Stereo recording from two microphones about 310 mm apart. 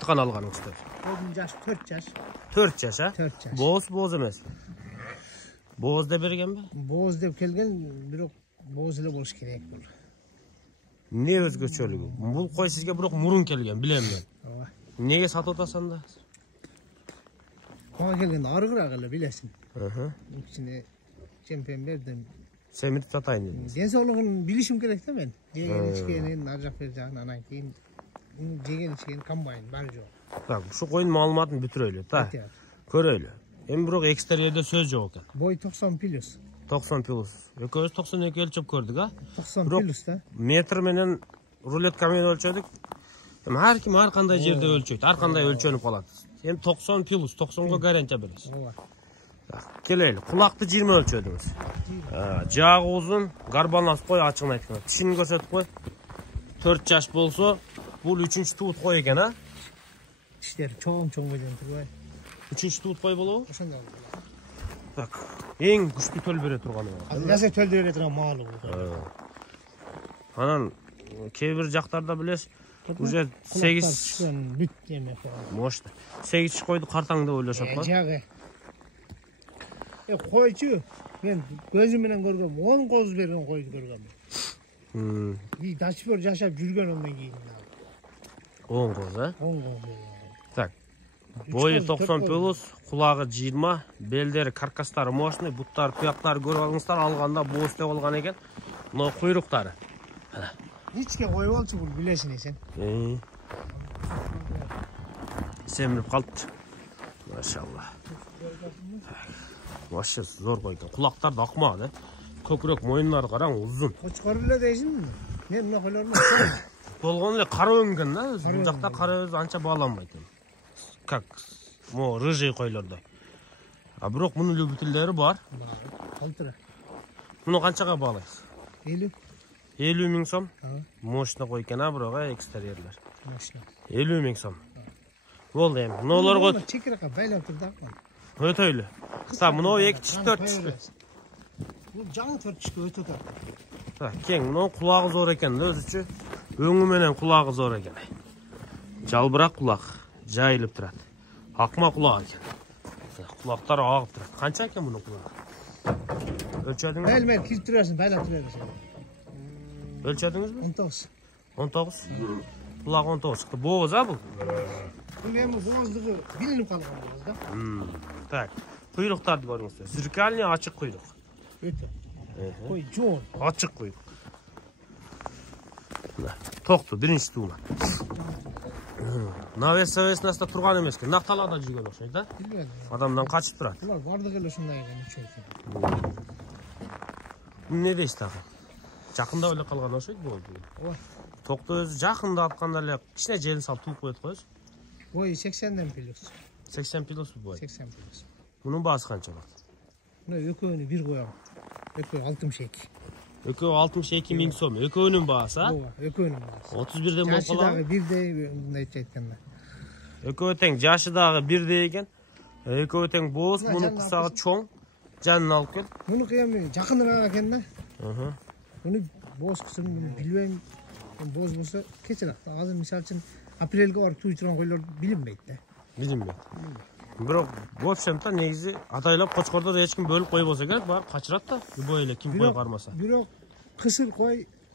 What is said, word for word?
qana alganingizda? Buning yaşı to'rt yaş. to'rt yaş ha? to'rt yaş. Bo'z bo'z emas. Bo'z deb berganmi? Bo'z deb kelgan, biroq bo'zli bo'lish kerak bu. Ne o'zgacholigi? Bu qo'y sizga biroq murun kelgan, bilaman. Nega sotib o'tasanda? Qo'y kelgan arg'irag'ili bilasin. Aha. Ichine chempion berdim. Sen mitib sotayın dedin. Densoqligini bilishim kerak-da men. Yegan ichgani narjaq berjagini anan keyin yegan ichgani kombayn bari yo'q. Bak, şu qo'yun ma'lumotini bitiraylik, ta. Ko'raylik. Endi biroq eksteriyerda so'z yo'q ekan. Bo'y to'qson plus. to'qson plus. Yo'q, to'qson ikki o'lchab ko'rdik, ha? to'qson plus da. Metr menen ruletkamen o'lchadik. Har kim har qanday yerda o'lchaydi, har qanday o'lchanib qoladi. Endi to'qson plus, to'qsonga garantiya berasiz. Kelaylik, quloqni yigirma o'lchadimiz. Ha, jag'i uzun, garbanas qo'y ochiqni aytgan. Tishini ko'rsatib qo'y. to'rt yaş bo'lsa, bu uchinchi tut qo'y ekan, ha? Tishlar cho'ng-cho'ng bo'lgan turibdi. uchinchi tut qo'y bo'ladi? O'shanda bo'ladi. Tak. Eng kuchli to'l bera turgani bor. Nasıl to'l bera turgan ma'lum bu. Anan keyber jaqlarda bilasiz, уже sekiz büt yeme falan. Moşta. sekiz qo'ydi qartangda o'ylashapman. Jag'i. E qo'ychi, men ko'zim bilan ko'rgan, o'n qo'z bergan qo'yni ko'rganman. Hmm. Bir daşfor yashab yurgan ondan keyin. o'n qo'z, ha? o'n qo'z. Tak. Bo'yi to'qson plus, qulog'i yigirma, belderi, karkaslari moshni, butlar, tuyoqlari ko'rib olingizlar, olganda bo'z deb olgan ekan. Mana quyruqlari. Mana. Hechga qo'yib olchi bu bilasini sen. Eh. Semirib qoldi. Maşallah. Maşa zo'r qo'ygan. Quloqlar daqmadi. Ko'krak, mo'yinlari qarang, uzun. Qo'chqorlar deysinmi? Men buna qo'ylarman. Bo'lganlar qara o'ngan-da, o'zi. Bu yoqda qara o'zi ancha bog'lanmaydi. Как mo rıjey qo'ylarda. A biroq buni любительlari bor. Qaltira. Buni qanchaga bog'laysiz? ellik. ellik ming so'm. Moshna qo'ygan ha biroq, eksterierlar. Moshna. ellik ming so'm. Bo'ldi ham. Bularga chekiraqa baylab turdi-ku. O'tayli. Sa, buni ikki tish to'rt tish. Bu jon to'rt tishga o'tadi. Ha, keng, buni qulog'i zo'r ekan-da o'zichi. O'ngi bilan qulog'i zo'r ekan. Jalbiroq quloq. Jayilib turadi. Haqma quloq ekan. Quloqlari og'ib turadi. Qancha ekan buni quloqi? O'lchadingizmi? Bilmayman, kirib turasiz, baylab turasiz. O'lchadingizmi? o'n to'qqiz. o'n to'qqiz. Quloq o'n to'qqiz chiqdi. Bo'z a bu? Bu ham bo'zligi bilinib qolgan bo'zda. Hmm. Tak. Quyruqlarni ko'ringizlar. Zirkalniy ochiq quyruq. O'ta. Qo'y jo'n. Ochiq quyruq. To'xtu, birinchi tuma. Naves savesnasida turgan emas-ku, naqtalada jurgan o'xshaydi-da. Odamdan qochib turadi. Ular bordig'ili shunday ekan, uchaydi. Ne deysiz axir? Yaqinda o'la qolgan o'xshaydi bo'ldi. To'xtu o'zi yaqinda atqandalar kichkina jelni solib tup qo'yib qo'yish. Bo'yi saksondan plus. sakson plus bo'yi. sakson plus. Buning bahosi qancha bo'ladi? Buni ikkovini bir qo'yaman. Ikkovi oltmish ikki. Ikkovi oltmish ikki ming so'm. Ikkovining bahosi, ha? Yo'q, ikkovining bahosi. o'ttiz bir dan bo'lib qoladi. Yoshidagi birday bunday aytganda. Ikkovi teng, yoshidagi birday ekan. Ikkovi teng bo'z, buni qisog'i cho'ng. Janni olib kel. Buni qiyamay, yaqinroq ekanda. Aha. Buni bo'z qismini bilmayman. Bo'z bo'lsa, kechiraqda. Hozir misol uchun aprelga borib to'ychiron qo'ylar bilinmaydi-da. Bilinmaydi. Biroq bo'pshanda negizi ataylab qo'chqorda hech kim bo'lib qo'yib olsa kerak, bari qachiradi-da. Bo'ylar kim qo'ya qarmasa. Biroq qisir qo'y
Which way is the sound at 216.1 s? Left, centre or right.
Left.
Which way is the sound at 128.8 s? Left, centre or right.
Left.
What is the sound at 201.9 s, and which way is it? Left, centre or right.
A man's voice, left.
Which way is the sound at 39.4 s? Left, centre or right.
Left.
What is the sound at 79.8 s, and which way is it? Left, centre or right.
A man's voice, right.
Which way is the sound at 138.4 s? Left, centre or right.
Centre.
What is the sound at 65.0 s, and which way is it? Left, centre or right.
Speech, centre.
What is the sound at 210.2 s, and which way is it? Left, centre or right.
Speech, centre.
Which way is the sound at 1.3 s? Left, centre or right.
Left.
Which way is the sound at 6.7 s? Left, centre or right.
Left.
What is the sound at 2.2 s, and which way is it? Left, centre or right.
A man's voice, centre.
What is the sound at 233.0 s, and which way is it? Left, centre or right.
Speech, left.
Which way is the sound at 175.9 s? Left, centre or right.
Centre.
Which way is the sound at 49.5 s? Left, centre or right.
Centre.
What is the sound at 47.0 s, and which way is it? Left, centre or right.
Speech, centre.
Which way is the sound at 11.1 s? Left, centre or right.
Centre.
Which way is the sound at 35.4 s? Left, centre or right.
Left.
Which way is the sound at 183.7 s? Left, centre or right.
Left.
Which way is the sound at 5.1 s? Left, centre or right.
Left.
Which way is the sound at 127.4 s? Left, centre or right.
Centre.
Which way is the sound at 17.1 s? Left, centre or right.
Left.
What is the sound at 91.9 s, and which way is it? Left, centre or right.
Speech, centre.